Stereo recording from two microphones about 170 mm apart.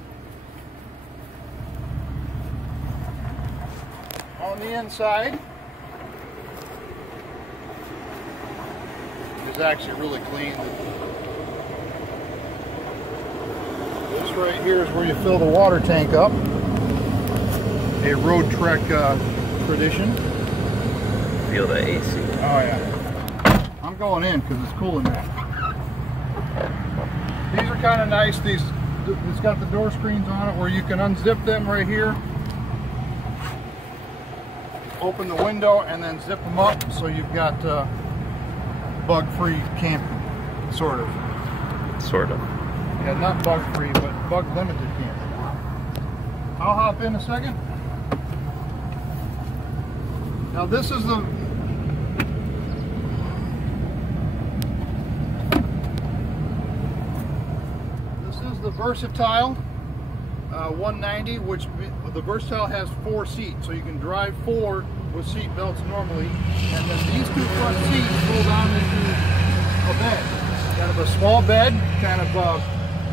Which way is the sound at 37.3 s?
20° right (ahead or behind).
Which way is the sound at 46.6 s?
15° left (ahead or behind).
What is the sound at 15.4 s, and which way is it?
Vehicle, 20° right (ahead or behind).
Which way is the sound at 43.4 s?
20° left (ahead or behind).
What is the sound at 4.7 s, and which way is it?
Speech, centre (ahead or behind).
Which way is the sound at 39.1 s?
15° right (ahead or behind).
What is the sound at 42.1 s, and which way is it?
Speech, 5° left (ahead or behind).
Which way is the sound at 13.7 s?
Centre (ahead or behind).